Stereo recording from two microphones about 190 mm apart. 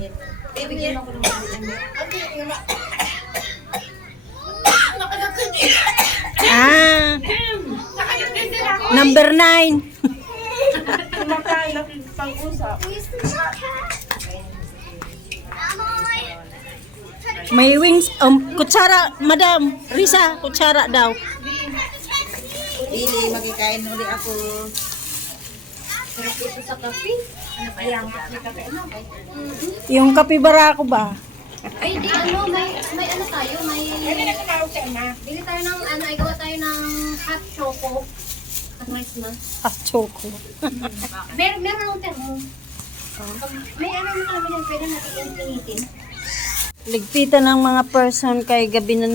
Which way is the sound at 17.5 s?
20° right (ahead or behind).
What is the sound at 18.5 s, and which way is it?
A woman's voice, 10° left (ahead or behind).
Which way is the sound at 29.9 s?
15° right (ahead or behind).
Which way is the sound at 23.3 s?
25° left (ahead or behind).